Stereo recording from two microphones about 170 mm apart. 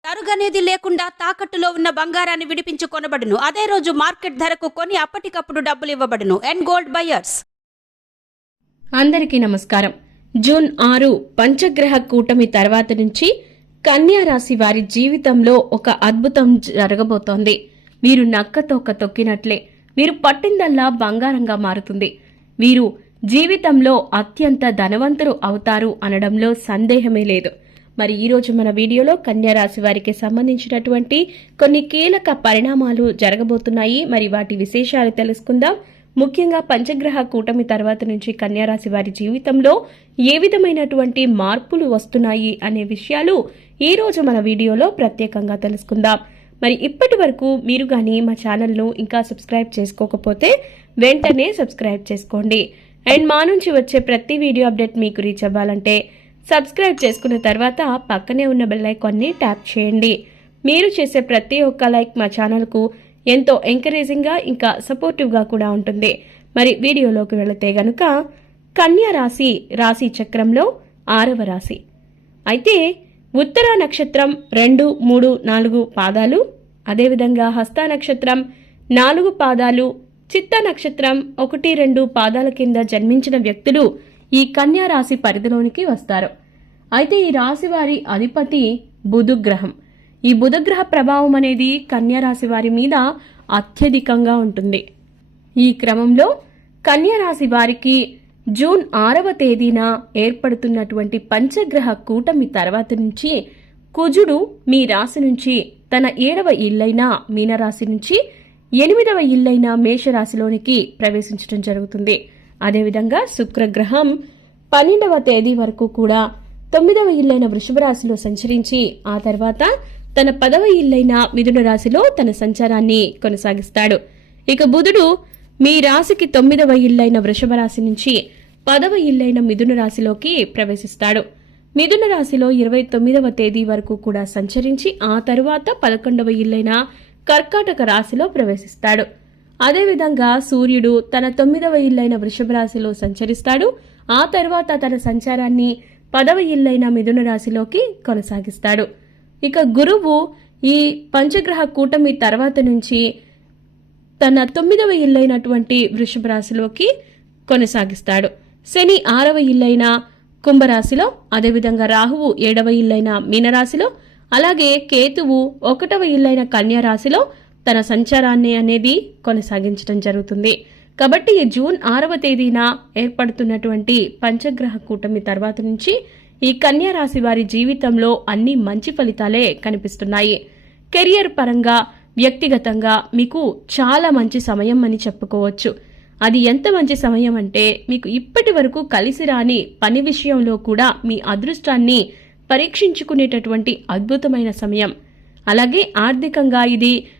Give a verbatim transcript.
తరుగనేది లేకుండా తాకట్టులో ఉన్న బంగారాన్ని విడిపించి కొనబడును. అదే రోజు మార్కెట్ ధరకు కొని అప్పటికప్పుడు డబ్బులు ఇవ్వబడును. And gold buyers. అందరికీ నమస్కారం. జూన్ ఆరు పంచగ్రహ కూటమి తర్వాత నుంచి కన్యా రాశి వారి జీవితంలో ఒక అద్భుతం జరగబోతోంది. మీరు నక్క తోక తొక్కినట్లే మీరు పట్టిందల్లా బంగారంగా మారుతుంది. వీరు జీవితంలో అత్యంత ధనవంతులు అవుతారు అనడంలో సందేహమే లేదు. మరి ఈరోజు మన వీడియోలో కన్యా రాశి వారికి సంబంధించినటువంటి కొన్ని కీలక పరిణామాలు జరగబోతున్నాయి. మరి వాటి విశేషాలు తెలుసుకుందాం. ముఖ్యంగా పంచగ్రహ కూటమి తర్వాత నుంచి కన్యా రాశి వారి జీవితంలో ఏ విధమైనటువంటి మార్పులు వస్తున్నాయి అనే విషయాలు ఈ రోజు మన వీడియోలో ప్రత్యేకంగా తెలుసుకుందాం. మరి ఇప్పటి వరకు మీరు కానీ మా ఛానల్ను ఇంకా సబ్స్క్రైబ్ చేసుకోకపోతే వెంటనే సబ్స్క్రైబ్ చేసుకోండి. అండ్ మా నుంచి వచ్చే ప్రతి వీడియో అప్డేట్ మీకు రీచ్ అవ్వాలంటే సబ్స్క్రైబ్ చేసుకున్న తర్వాత పక్కనే ఉన్న బెల్ ఐకాన్ని ట్యాప్ చేయండి. మీరు చేసే ప్రతి ఒక్క లైక్ మా ఛానల్కు ఎంతో ఎంకరేజింగ్గా ఇంకా సపోర్టివ్గా కూడా ఉంటుంది. మరి వీడియోలోకి వెళితే గనుక కన్యా రాశి రాశి చక్రంలో ఆరవ రాశి అయితే ఉత్తర నక్షత్రం రెండు మూడు నాలుగు పాదాలు, అదేవిధంగా హస్త నక్షత్రం నాలుగు పాదాలు, చిత్త నక్షత్రం ఒకటి రెండు పాదాల కింద జన్మించిన వ్యక్తులు ఈ కన్యా రాశి పరిధిలోనికి వస్తారు. అయితే ఈ రాశి వారి అధిపతి బుధగ్రహం. ఈ బుధగ్రహ ప్రభావం అనేది కన్యా రాశి వారి మీద అత్యధికంగా ఉంటుంది. ఈ క్రమంలో కన్యా రాశి వారికి జూన్ ఆరవ తేదీన ఏర్పడుతున్నటువంటి పంచగ్రహ కూటమి తర్వాత నుంచి కుజుడు మీ రాశి నుంచి తన ఏడవ ఇల్లైన మీనరాశి నుంచి ఎనిమిదవ ఇల్లైన మేషరాశిలోనికి ప్రవేశించడం జరుగుతుంది. అదేవిధంగా శుక్రగ్రహం పన్నెండవ తేదీ వరకు కూడా తొమ్మిదవ ఇల్లైన వృషభ రాశిలో సంచరించి ఆ తర్వాత తన పదవ ఇల్లైన మిథున రాశిలో తన సంచారాన్ని కొనసాగిస్తాడు. ఇక బుధుడు మీ రాశికి తొమ్మిదవ ఇల్లైన వృషభ రాశి నుంచి పదవ ఇల్లైన మిథున రాశిలోకి ప్రవేశిస్తాడు. మిథున రాశిలో ఇరవై తొమ్మిదవ తేదీ వరకు కూడా సంచరించి ఆ తరువాత పదకొండవ ఇల్లైన కర్కాటక రాశిలో ప్రవేశిస్తాడు. అదేవిధంగా సూర్యుడు తన తొమ్మిదవ ఇల్లైన వృషభ రాశిలో సంచరిస్తాడు. ఆ తర్వాత తన సంచారాన్ని పదవ ఇల్లైన మిథున రాశిలోకి కొనసాగిస్తాడు. ఇక గురువు ఈ పంచగ్రహ కూటమి తర్వాత నుంచి తన తొమ్మిదవ ఇల్లైనటువంటి వృషభ రాశిలోకి కొనసాగిస్తాడు. శని ఆరవ ఇల్లైన కుంభరాశిలో, అదేవిధంగా రాహువు ఏడవ ఇల్లైన మీనరాశిలో, అలాగే కేతువు ఒకటవ ఇల్లైన కన్యా రాశిలో తన సంచారాన్ని అనేది కొనసాగించడం జరుగుతుంది. కాబట్టి జూన్ ఆరవ తేదీన ఏర్పడుతున్నటువంటి పంచగ్రహ కూటమి తర్వాత నుంచి ఈ కన్యా రాశి వారి జీవితంలో అన్ని మంచి ఫలితాలే కనిపిస్తున్నాయి. కెరియర్ పరంగా, వ్యక్తిగతంగా మీకు చాలా మంచి సమయం అని చెప్పుకోవచ్చు. అది ఎంత మంచి సమయం అంటే మీకు ఇప్పటి వరకు కలిసి రాని పని విషయంలో కూడా మీ అదృష్టాన్ని పరీక్షించుకునేటటువంటి అద్భుతమైన సమయం. అలాగే ఆర్థికంగా ఇది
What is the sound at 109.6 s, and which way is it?
A woman's voice, 20° right (ahead or behind).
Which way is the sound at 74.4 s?
25° right (ahead or behind).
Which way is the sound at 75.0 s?
15° right (ahead or behind).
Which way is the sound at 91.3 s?
5° right (ahead or behind).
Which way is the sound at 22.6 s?
10° right (ahead or behind).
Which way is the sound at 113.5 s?
40° right (ahead or behind).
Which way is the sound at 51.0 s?
Centre (ahead or behind).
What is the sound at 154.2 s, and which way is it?
A woman's voice, 25° right (ahead or behind).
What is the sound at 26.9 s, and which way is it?
A woman's voice, 35° right (ahead or behind).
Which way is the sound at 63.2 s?
5° right (ahead or behind).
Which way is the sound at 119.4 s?
45° right (ahead or behind).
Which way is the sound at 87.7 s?
25° right (ahead or behind).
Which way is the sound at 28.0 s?
25° right (ahead or behind).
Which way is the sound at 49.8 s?
30° right (ahead or behind).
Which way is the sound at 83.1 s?
40° right (ahead or behind).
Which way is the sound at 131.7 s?
30° right (ahead or behind).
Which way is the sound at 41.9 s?
25° right (ahead or behind).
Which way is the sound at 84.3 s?
20° right (ahead or behind).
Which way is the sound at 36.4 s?
15° right (ahead or behind).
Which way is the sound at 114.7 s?
20° right (ahead or behind).